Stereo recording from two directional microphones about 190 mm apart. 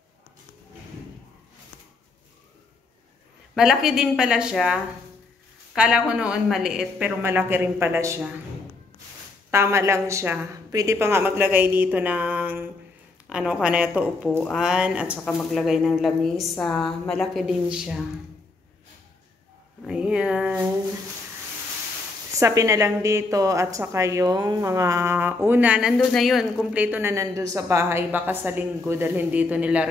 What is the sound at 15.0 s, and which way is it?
A woman's voice, 5° right (ahead or behind).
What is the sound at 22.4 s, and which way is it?
A woman's voice, 15° right (ahead or behind).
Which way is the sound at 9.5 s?
15° right (ahead or behind).